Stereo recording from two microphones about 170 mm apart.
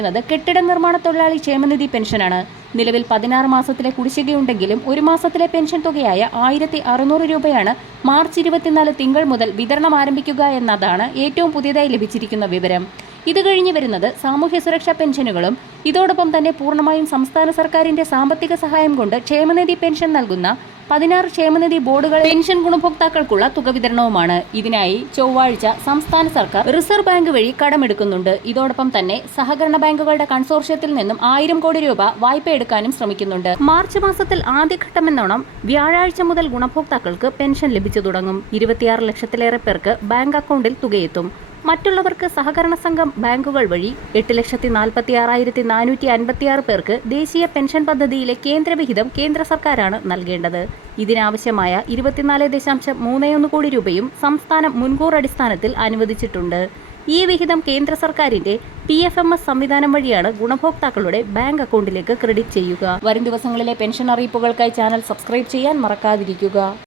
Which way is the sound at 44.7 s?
35° right (ahead or behind).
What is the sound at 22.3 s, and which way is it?
A woman's voice, 35° right (ahead or behind).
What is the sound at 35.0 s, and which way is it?
A woman's voice, 25° right (ahead or behind).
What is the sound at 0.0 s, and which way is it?
A woman's voice, 40° right (ahead or behind).